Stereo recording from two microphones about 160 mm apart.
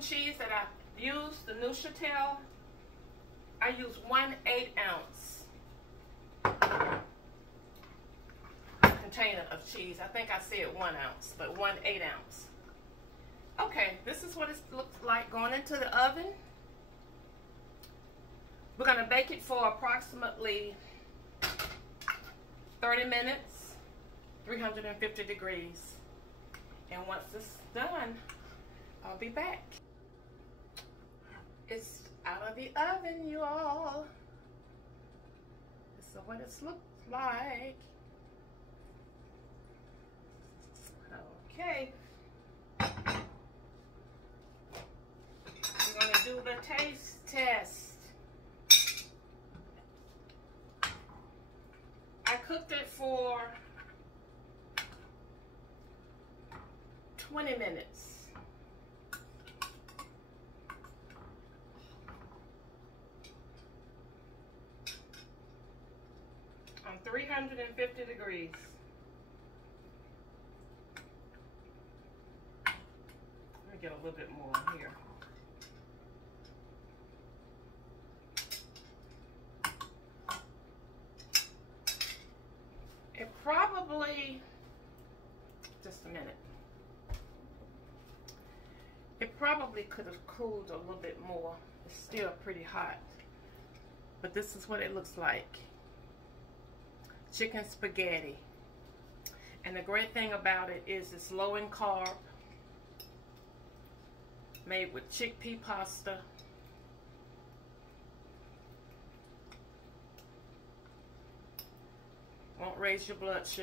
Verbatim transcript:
cheese that I used, the Neuchâtel, I use one eight ounce container of cheese. I think I said one ounce, but one eight ounce. Okay, this is what it looks like going into the oven. We're gonna bake it for approximately thirty minutes, three hundred fifty degrees. And once it's done, I'll be back. It's out of the oven, you all. This is what it looks like. Okay. We're gonna do the taste test. I cooked it for twenty minutes. On three hundred fifty degrees. Let me get a little bit more here. It probably, just a minute. It probably could have cooled a little bit more. It's still pretty hot. But this is what it looks like. Chicken spaghetti. And the great thing about it is it's low in carb. Made with chickpea pasta. Won't raise your blood sugar.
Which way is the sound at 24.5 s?
15° left (ahead or behind).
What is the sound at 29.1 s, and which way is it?
A woman's voice, 10° left (ahead or behind).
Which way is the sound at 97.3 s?
15° left (ahead or behind).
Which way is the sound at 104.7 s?
10° left (ahead or behind).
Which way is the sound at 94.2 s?
15° left (ahead or behind).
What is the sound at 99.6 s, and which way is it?
Speech, 10° left (ahead or behind).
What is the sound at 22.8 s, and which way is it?
A woman's voice, 10° left (ahead or behind).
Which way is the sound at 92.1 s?
10° left (ahead or behind).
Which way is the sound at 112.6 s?
10° left (ahead or behind).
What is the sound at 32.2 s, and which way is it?
A woman's voice, 10° left (ahead or behind).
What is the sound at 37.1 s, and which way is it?
A woman's voice, 15° left (ahead or behind).